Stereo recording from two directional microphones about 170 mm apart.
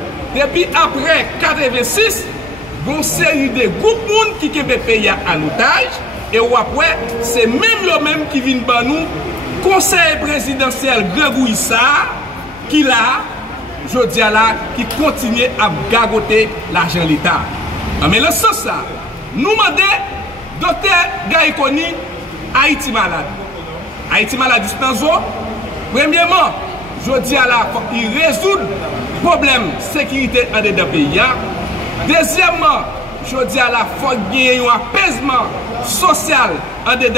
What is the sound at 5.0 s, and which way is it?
A man's voice, 10° right (ahead or behind).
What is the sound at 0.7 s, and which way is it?
A man's voice, 10° right (ahead or behind).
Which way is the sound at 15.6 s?
10° right (ahead or behind).